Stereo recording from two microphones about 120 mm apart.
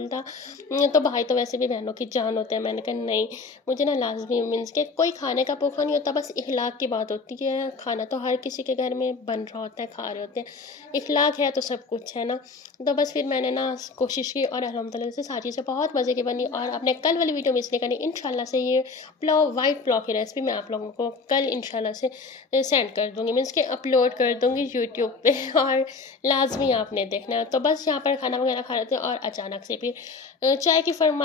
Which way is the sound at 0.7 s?
30° left (ahead or behind).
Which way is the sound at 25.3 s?
35° left (ahead or behind).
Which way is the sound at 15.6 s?
30° left (ahead or behind).